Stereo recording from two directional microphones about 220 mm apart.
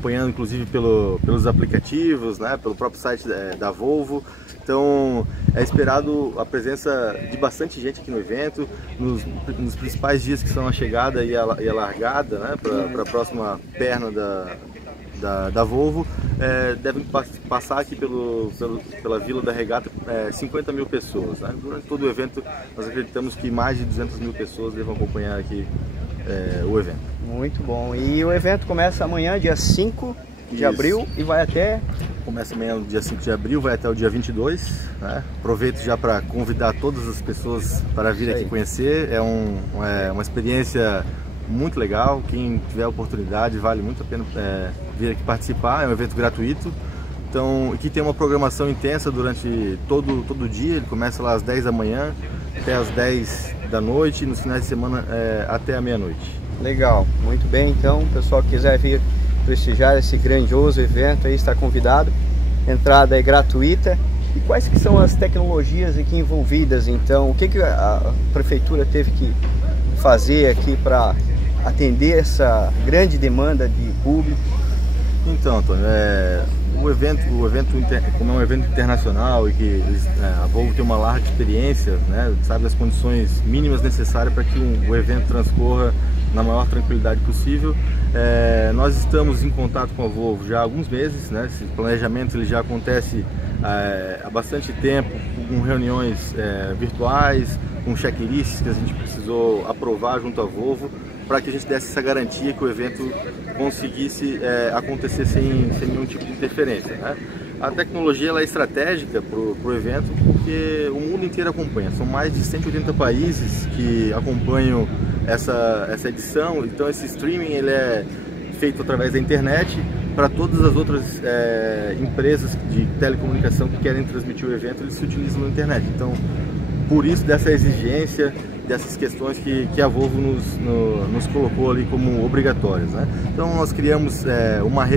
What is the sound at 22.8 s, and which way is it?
Speech, 10° right (ahead or behind).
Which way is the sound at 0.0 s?
10° right (ahead or behind).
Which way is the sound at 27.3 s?
15° left (ahead or behind).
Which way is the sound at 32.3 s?
15° right (ahead or behind).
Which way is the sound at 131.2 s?
10° right (ahead or behind).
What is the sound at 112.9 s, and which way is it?
Speech, 10° right (ahead or behind).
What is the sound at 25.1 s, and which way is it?
Speech, 10° right (ahead or behind).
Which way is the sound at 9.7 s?
15° right (ahead or behind).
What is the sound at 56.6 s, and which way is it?
Speech, 15° left (ahead or behind).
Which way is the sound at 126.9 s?
10° right (ahead or behind).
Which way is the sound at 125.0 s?
10° right (ahead or behind).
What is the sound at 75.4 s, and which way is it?
Speech, 15° right (ahead or behind).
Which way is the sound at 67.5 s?
15° left (ahead or behind).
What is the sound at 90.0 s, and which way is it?
Speech, 10° right (ahead or behind).